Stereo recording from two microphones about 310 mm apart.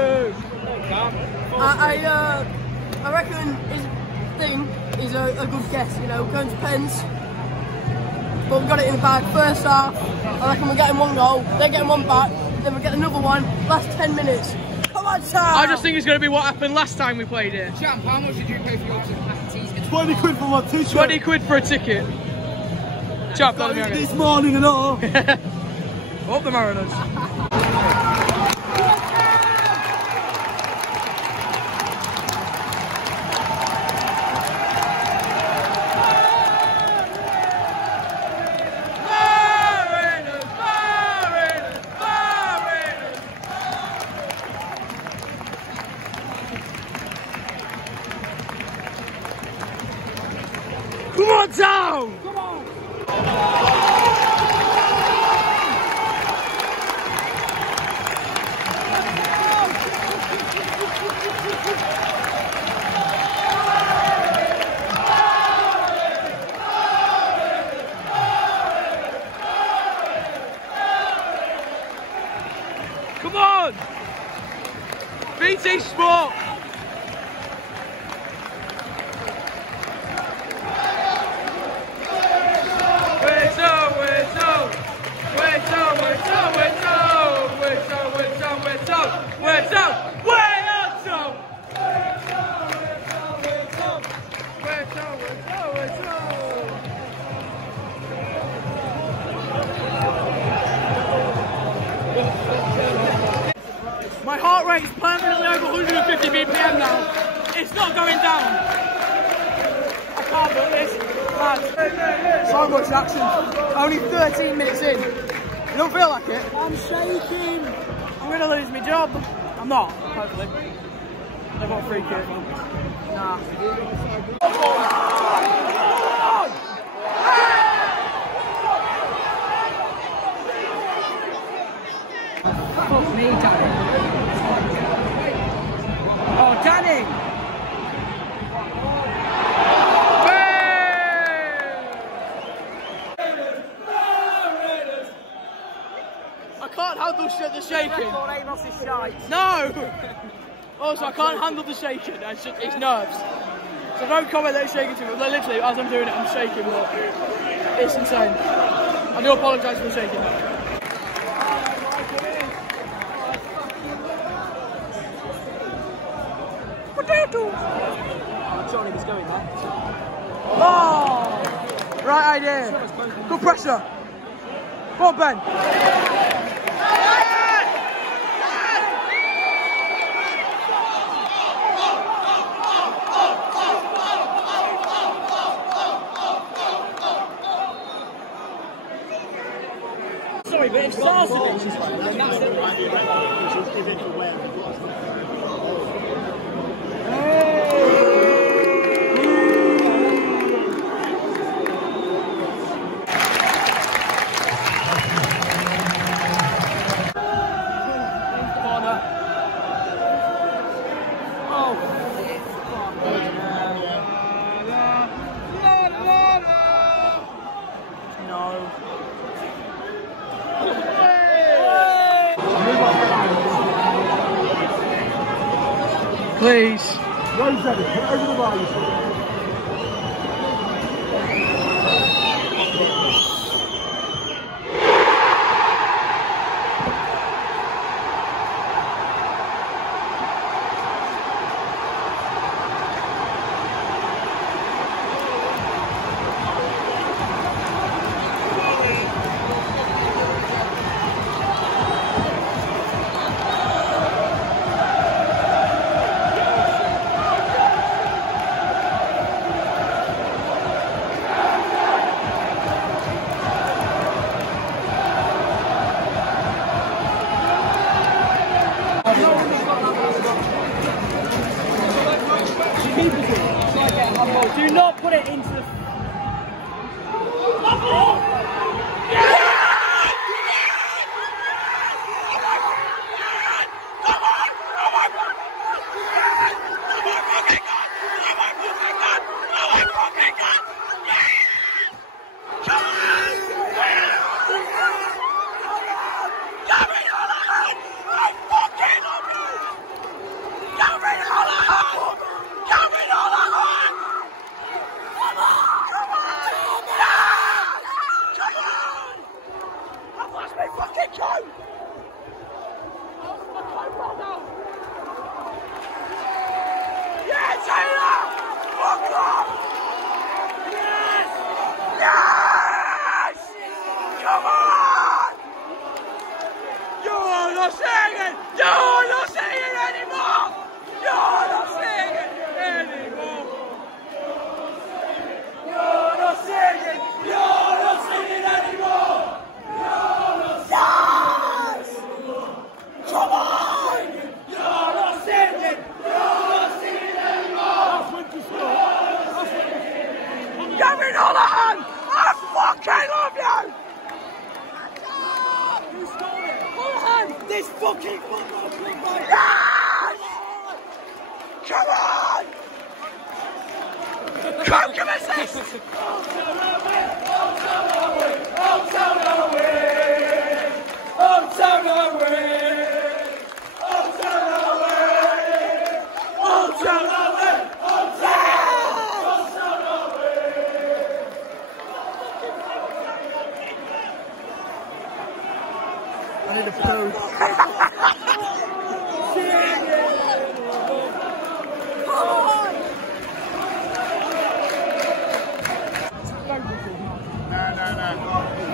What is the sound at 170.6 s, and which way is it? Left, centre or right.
Speech, centre.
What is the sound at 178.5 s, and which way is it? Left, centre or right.
Crowd, centre.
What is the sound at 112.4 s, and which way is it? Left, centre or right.
Speech, centre.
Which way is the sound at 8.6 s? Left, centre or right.
Centre.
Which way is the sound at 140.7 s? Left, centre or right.
Centre.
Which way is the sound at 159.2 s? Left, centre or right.
Centre.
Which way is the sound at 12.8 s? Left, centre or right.
Centre.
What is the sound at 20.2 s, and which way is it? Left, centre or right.
A man's voice, centre.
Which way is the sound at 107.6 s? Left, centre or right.
Centre.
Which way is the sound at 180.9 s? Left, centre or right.
Left.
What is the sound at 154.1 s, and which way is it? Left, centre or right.
Speech, centre.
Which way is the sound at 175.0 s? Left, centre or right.
Centre.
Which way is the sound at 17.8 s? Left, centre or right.
Right.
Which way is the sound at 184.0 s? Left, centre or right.
Centre.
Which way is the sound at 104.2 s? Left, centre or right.
Centre.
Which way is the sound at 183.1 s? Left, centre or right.
Centre.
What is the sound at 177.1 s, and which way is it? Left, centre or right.
Run, centre.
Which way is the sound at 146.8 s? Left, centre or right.
Centre.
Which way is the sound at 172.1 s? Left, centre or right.
Centre.